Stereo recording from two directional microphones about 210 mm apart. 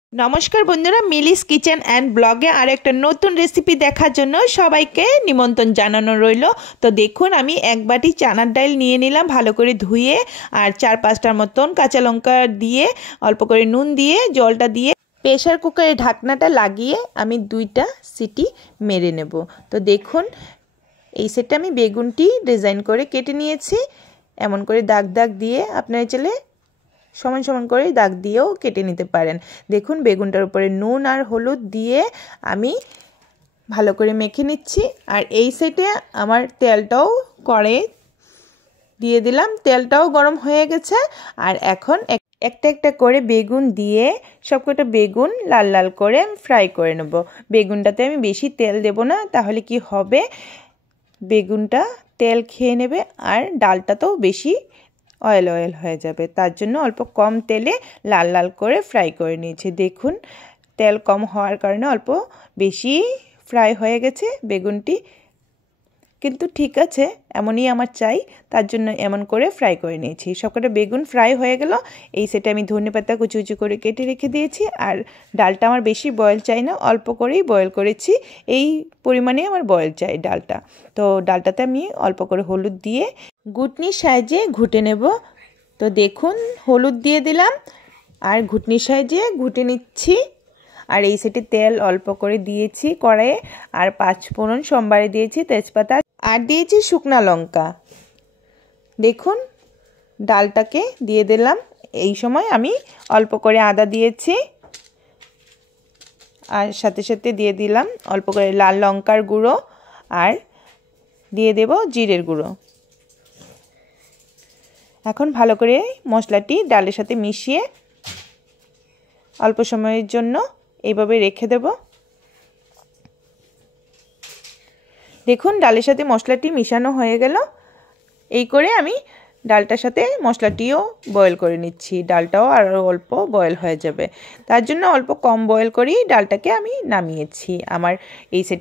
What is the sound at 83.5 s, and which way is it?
Speech, 20° left (ahead or behind).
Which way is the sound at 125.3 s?
Centre (ahead or behind).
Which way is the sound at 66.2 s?
5° left (ahead or behind).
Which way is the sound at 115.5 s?
5° left (ahead or behind).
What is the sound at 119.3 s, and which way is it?
A woman's voice, centre (ahead or behind).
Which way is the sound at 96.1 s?
20° left (ahead or behind).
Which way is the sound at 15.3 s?
20° left (ahead or behind).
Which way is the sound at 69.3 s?
5° left (ahead or behind).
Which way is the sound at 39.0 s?
20° left (ahead or behind).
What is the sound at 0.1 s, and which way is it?
Speech, 35° left (ahead or behind).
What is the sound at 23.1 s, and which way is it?
A woman's voice, 15° left (ahead or behind).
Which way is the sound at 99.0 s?
15° left (ahead or behind).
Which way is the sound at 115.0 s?
10° left (ahead or behind).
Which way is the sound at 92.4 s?
10° left (ahead or behind).